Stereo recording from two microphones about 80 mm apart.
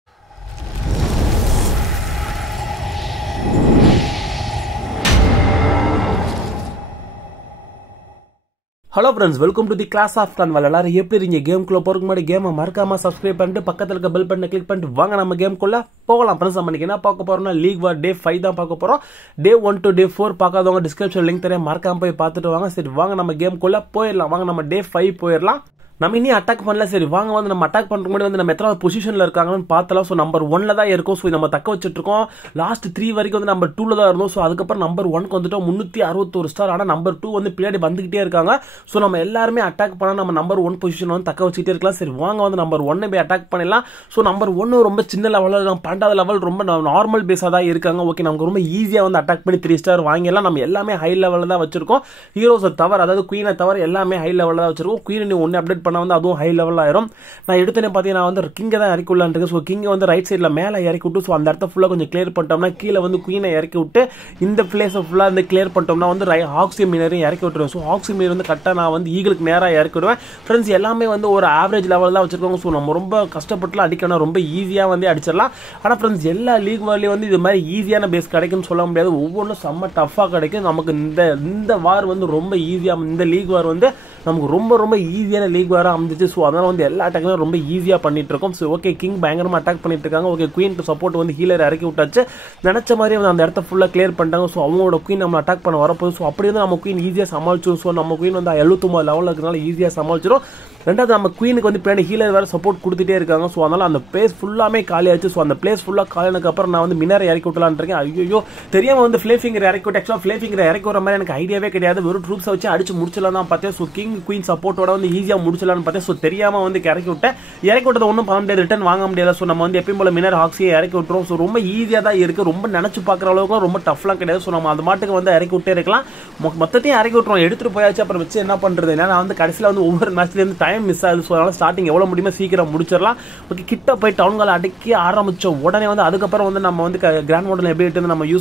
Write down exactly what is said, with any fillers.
Hello friends, welcome to the class of Clan. எல்லாரும் எப்படி இருக்கீங்க? கேம்க்குள்ள போறதுக்கு முன்னாடி கேமை மறக்காம சப்ஸ்கிரைப் பண்ணிட்டு பக்கத்துல இருக்க பெல் பட்டனை கிளிக் பண்ணிட்டு வாங்க நம்ம கேம்க்குள்ள போகலாம். ஃப்ரெண்ட்ஸ் நம்ம இன்னைக்கு என்ன பார்க்க போறோம்னா லீக் வார் டே five தான் பார்க்க போறோம். டே one to டே four பார்க்காதவங்க டிஸ்கிரிப்ஷன் லிங்க் தரேன், மறக்காம போய் பார்த்துட்டு வாங்க. சரி வாங்க நம்ம கேம்க்குள்ள போயிடலாம். வாங்க நம்ம டே five போயிடலாம். நம்ம இனி அட்டாக் பண்ணல. சரி வாங்க வந்து நம்ம அட்டாக் பண்றதுக்கு முன்னாடி வந்து நம்ம எத்தனை பொசிஷன்ல இருக்காங்கன்னு பார்த்தலாம். ஸோ நம்பர் ஒன்ல தான் இருக்கும். ஸோ நம்ம தக்க வச்சுட்டு இருக்கோம். லாஸ்ட் த்ரீ வரைக்கும் வந்து நம்பர் டூல தான் இருந்தோம். ஸோ அதுக்கப்புறம் நம்பர் ஒன்க்கு வந்துட்டோம் முன்னூத்தி அறுபத்தோரு ஸ்டார். ஆனால் நம்பர் டூ வந்து பின்னாடி வந்துகிட்டே இருக்காங்க. ஸோ நம்ம எல்லாருமே அட்டாக் பண்ணா நம்ம நம்பர் ஒன் பொசிஷன் வந்து தக்க வச்சுட்டே இருக்கலாம். சரி வாங்க வந்து நம்பர் ஒன்னை போய் அட்டாக் பண்ணிடலாம். ஸோ நம்பர் ஒன்னு ரொம்ப சின்ன லெவலில், பன்னெண்டாவது லெவல் ரொம்ப நார்மல் பேஸாக தான் இருக்காங்க. ஓகே நமக்கு ரொம்ப ஈஸியாக வந்து அட்டாக் பண்ணி த்ரீ ஸ்டார் வாங்கிடலாம். நம்ம எல்லாமே ஹை லெவலில் தான் வச்சிருக்கோம். ஹீரோஸை தவிர, அதாவது குயினை தவிர எல்லாமே ஹை லெவலில் தான் வச்சிருக்கோம். குயினை நீ ஒன்று அப்டேட் பண்ண வந்து அதுவும் ஹை லெவல் ஆயிரும். நான் எடுத்தனே பாத்தீங்கன்னா வந்து கிங்க தான் இறக்கி விடலான்னு இருக்கு. ஸோ கிங்க வந்து ரைட் சைட்ல மேல இறக்கி விட்டு ஸோ அந்த இடத்த ஃபுல்லா கொஞ்சம் கிளியர் பண்ணிட்டோம்னா கீழே வந்து குயினை இறக்கி விட்டு இந்த பிளேஸ் ஃபுல்லா வந்து கிளியர் பண்ணிட்டோம்னா வந்து ஆக்சிமீனரையும் இறக்கி விட்டுருவேன். ஸோ ஆக்சிமீனர் வந்து கரெக்டாக நான் வந்து ஈகிளுக்கு நேராக இறக்கி விடுவேன். ஃப்ரெண்ட்ஸ் எல்லாமே வந்து ஒரு ஆவரேஜ் லெவல் தான் வச்சிருக்கோங்க. ஸோ நம்ம ரொம்ப கஷ்டப்பட்டுலாம் அடிக்கணும், ரொம்ப ஈஸியாக வந்து அடிச்சிடலாம். ஆனால் ஃப்ரெண்ட்ஸ் எல்லா லீக் வார்லையும் வந்து இது மாதிரி ஈஸியான பேஸ் கிடைக்கும்னு சொல்ல முடியாது. ஒவ்வொன்றும் செம்ம டஃபாக கிடைக்கும். நமக்கு இந்த இந்த வார் வந்து ரொம்ப ஈஸியாக, இந்த லீக் வார் வந்து நமக்கு ரொம்ப ரொம்ப ஈஸியான லீக் வாராக அமைஞ்சிச்சு. ஸோ அதனால வந்து எல்லா அட்டாக்குமே ரொம்ப ஈஸியாக பண்ணிட்டு இருக்கோம். ஸோ ஓகே கிங் பயங்கரமாக அட்டாக் பண்ணிட்டு இருக்காங்க. ஓகே குயினுக்கு சப்போர்ட் வந்து ஹீலர் இறக்கி விட்டாச்சு. நினைச்ச மாதிரி வந்து அந்த இடத்த ஃபுல்லாக கிளியர் பண்ணிட்டாங்க. ஸோ அவங்களோட குயின் நம்ம அட்டாக் பண்ண வரப்போகுது. ஸோ அப்படி வந்து நம்ம குயின் ஈஸியாக சமாளிச்சிடும். ஸோ நம்ம குயின் வந்து எழுபத்தொம்பது லெவலில் இருக்கிறனால ஈஸியாக சமாளிச்சிடும். ரெண்டாவது நம்ம குயினுக்கு வந்து பின்னாடி ஹீலர் வேறு சப்போர்ட் கொடுத்துட்டே இருக்காங்க. ஸோ அதனால அந்த பிளேஸ் ஃபுல்லாமே காலியாச்சு. ஸோ அந்த பிளேஸ் ஃபுல்லாக காலினதுக்கு அப்புறம் நான் வந்து மினரை இறக்கி விட்டலான் இருக்கேன். ஐயோ தெரியாம வந்து ஃபிளே ஃபிங்கர் இறக்கி விட்டு, ஆக்சுவலாக ஃபிளே ஃபிங்கர் இறக்கி வர மாதிரி எனக்கு ஐடியாவே கிடையாது. வெறும் ட்ரூப்ஸை வச்சு அடிச்சு முடிச்சலாம் தான் பார்த்தேன். ஸோ கிங் குயின் சப்போர்ட்டோட வந்து ஈஸியாக முடிச்சலான்னு பார்த்தேன். ஸோ தெரியாம வந்து இறக்கி விட்டேன். இறக்கி விட்டதை ஒன்றும் பண்ண முடியாது, ரிட்டர்ன் வாங்க முடியாது. ஸோ நம்ம வந்து எப்பயும் போல மினர் ஹாக்ஸியை இறக்கி விட்டுரும். ஸோ ரொம்ப ஈஸியாக தான் இருக்கு. ரொம்ப நினைச்சு பார்க்குற அளவுக்கு ரொம்ப டஃப்லாம் கிடையாது. ஸோ நம்ம அந்த மாட்டுக்கு வந்து இறக்கி விட்டே இருக்கலாம். மொத்தத்தையும் இறக்கி விட்டுரும், எடுத்துட்டு போயாச்சு. அப்புறம் வச்சு என்ன பண்றது? ஏன்னா நான் வந்து கடைசியில் வந்து ஒவ்வொரு மேட்ச்லேருந்து டைம் மிஸ் ஆகுது. ஸோ அதனால ஸ்டார்டிங் எவ்வளவு முடியுமோ சீக்கிரம் முடிச்சிடலாம். ஓகே கிட்ட போய் டவுன் கால் அடக்கி ஆரம்பிச்ச உடனே வந்து அதுக்கப்புறம் வந்து நம்ம வந்து கிராண்ட் மாடல் எப்படி நம்ம யூஸ்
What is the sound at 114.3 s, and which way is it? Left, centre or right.
Speech, right.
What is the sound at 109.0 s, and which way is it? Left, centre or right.
Speech, centre.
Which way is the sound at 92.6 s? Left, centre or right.
Right.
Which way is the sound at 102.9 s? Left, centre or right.
Right.